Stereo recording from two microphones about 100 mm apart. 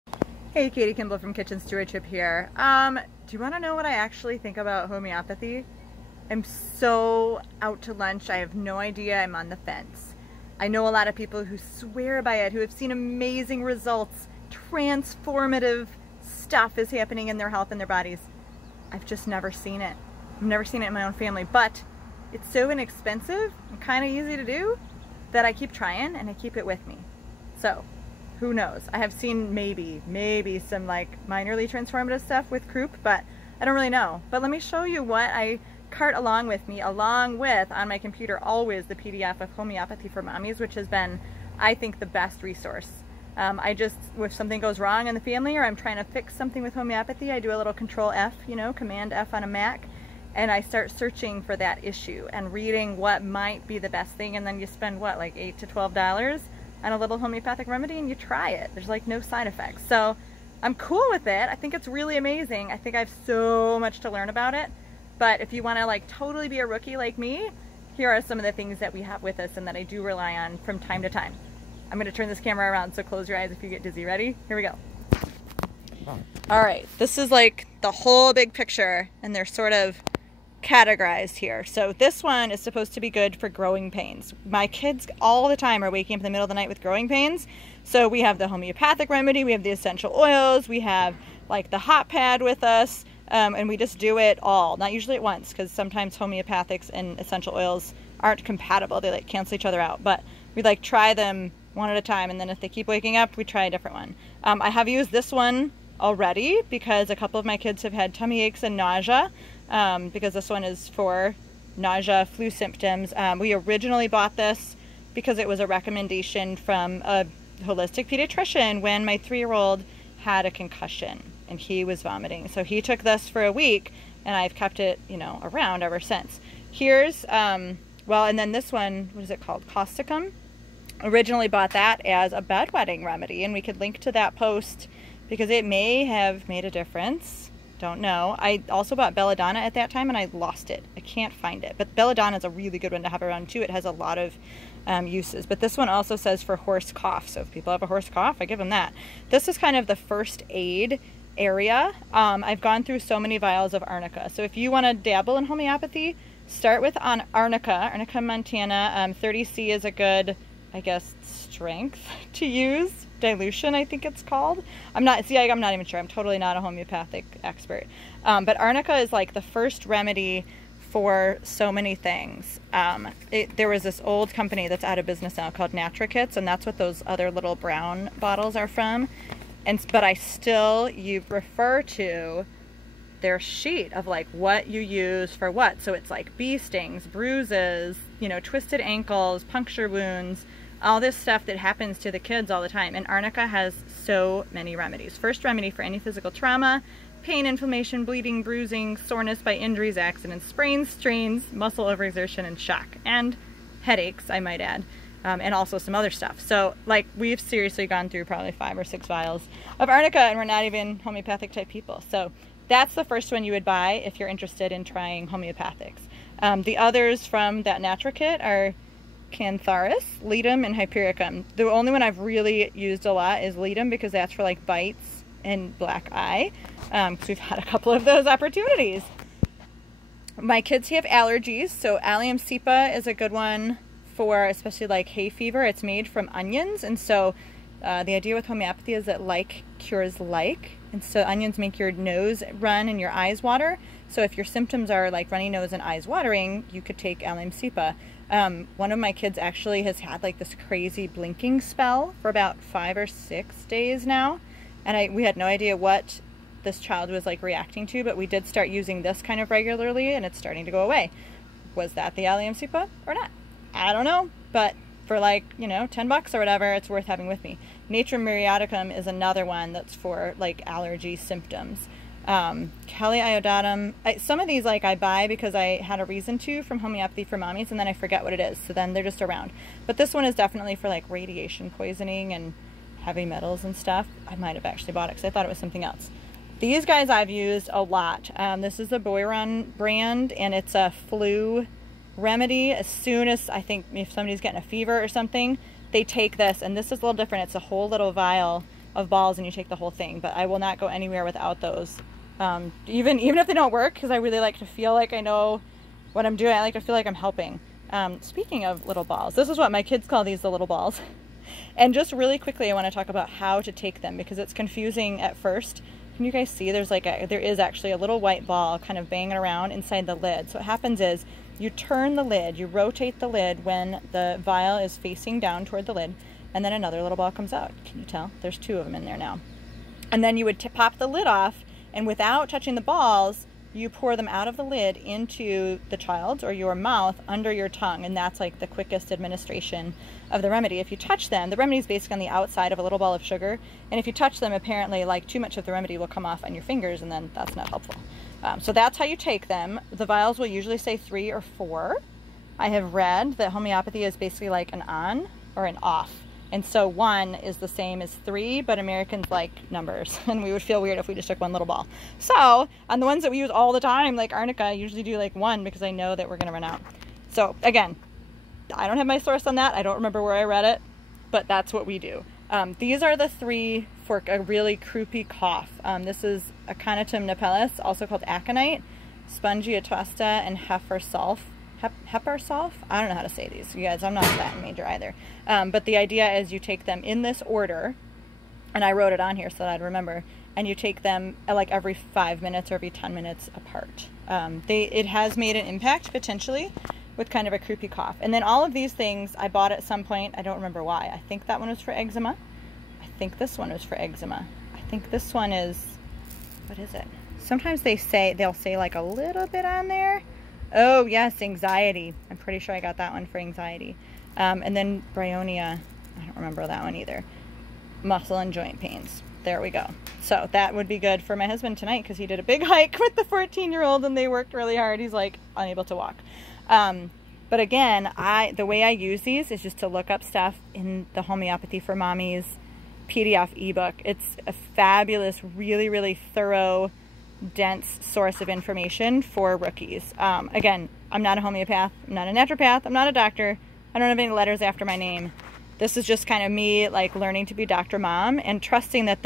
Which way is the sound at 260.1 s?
10° right (ahead or behind).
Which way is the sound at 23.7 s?
15° left (ahead or behind).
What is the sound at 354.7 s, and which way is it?
A woman's voice, 10° right (ahead or behind).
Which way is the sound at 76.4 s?
20° left (ahead or behind).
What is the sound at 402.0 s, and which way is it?
Speech, 15° right (ahead or behind).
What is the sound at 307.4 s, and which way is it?
A woman's voice, 10° right (ahead or behind).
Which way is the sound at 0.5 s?
15° left (ahead or behind).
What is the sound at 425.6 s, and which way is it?
A woman's voice, 10° right (ahead or behind).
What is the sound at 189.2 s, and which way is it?
Speech, 10° right (ahead or behind).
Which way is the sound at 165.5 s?
5° right (ahead or behind).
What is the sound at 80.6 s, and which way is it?
Speech, 5° left (ahead or behind).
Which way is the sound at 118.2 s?
Centre (ahead or behind).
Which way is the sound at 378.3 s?
15° right (ahead or behind).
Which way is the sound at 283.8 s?
15° right (ahead or behind).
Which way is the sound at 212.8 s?
10° right (ahead or behind).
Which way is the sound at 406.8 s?
5° right (ahead or behind).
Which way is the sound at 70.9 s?
15° left (ahead or behind).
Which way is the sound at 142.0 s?
Centre (ahead or behind).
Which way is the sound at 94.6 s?
Centre (ahead or behind).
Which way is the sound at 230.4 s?
10° right (ahead or behind).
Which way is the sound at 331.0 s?
15° right (ahead or behind).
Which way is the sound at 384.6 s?
Centre (ahead or behind).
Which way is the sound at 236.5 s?
10° right (ahead or behind).